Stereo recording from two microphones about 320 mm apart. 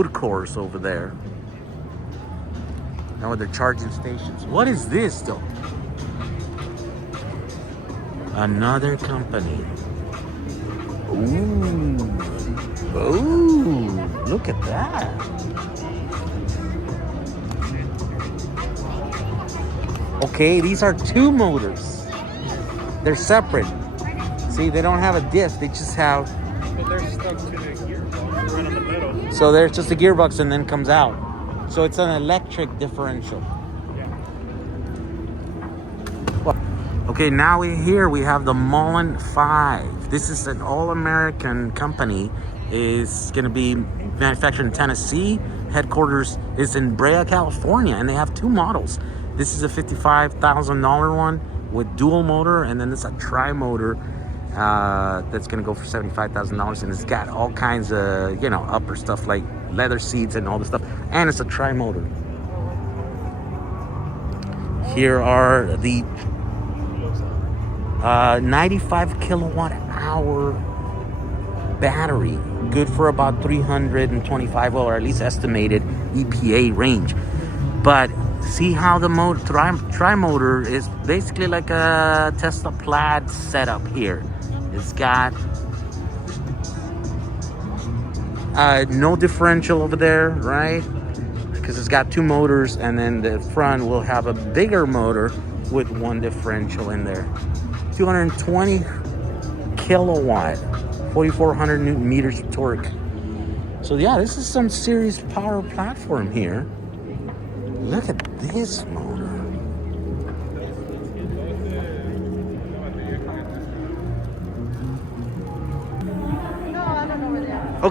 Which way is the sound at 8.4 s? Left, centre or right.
Centre.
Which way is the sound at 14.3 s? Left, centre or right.
Centre.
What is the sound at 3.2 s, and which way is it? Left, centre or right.
Speech, centre.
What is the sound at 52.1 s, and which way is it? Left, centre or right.
Speech, right.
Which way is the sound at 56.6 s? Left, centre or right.
Centre.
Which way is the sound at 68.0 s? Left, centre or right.
Centre.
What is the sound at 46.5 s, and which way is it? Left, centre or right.
Speech, centre.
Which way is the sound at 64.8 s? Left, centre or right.
Centre.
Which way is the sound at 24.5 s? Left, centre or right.
Centre.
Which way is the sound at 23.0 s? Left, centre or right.
Centre.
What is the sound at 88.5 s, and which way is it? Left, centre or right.
Speech, centre.